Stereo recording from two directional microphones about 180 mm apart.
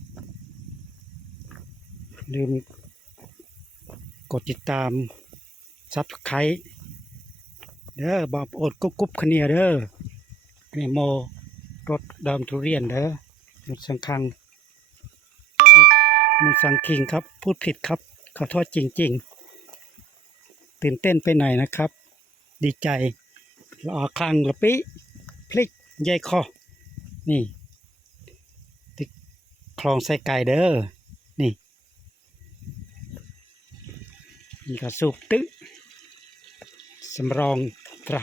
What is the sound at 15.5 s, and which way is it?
Doorbell, 55° right (ahead or behind).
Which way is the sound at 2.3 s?
15° left (ahead or behind).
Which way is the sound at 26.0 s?
5° left (ahead or behind).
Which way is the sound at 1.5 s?
Centre (ahead or behind).